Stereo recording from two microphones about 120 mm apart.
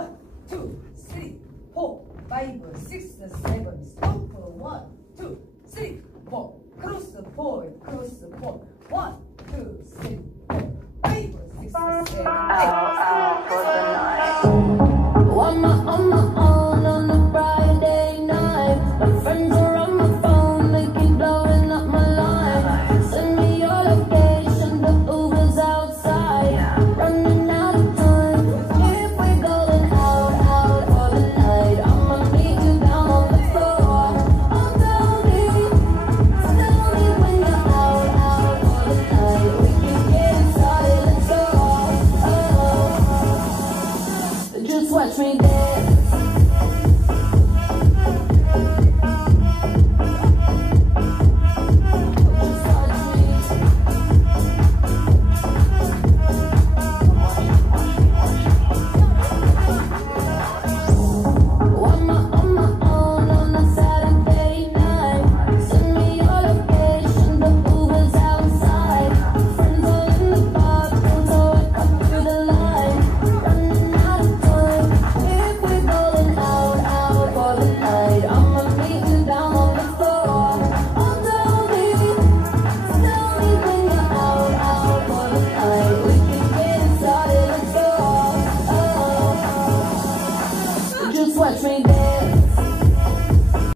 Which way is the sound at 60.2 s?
45° right (ahead or behind).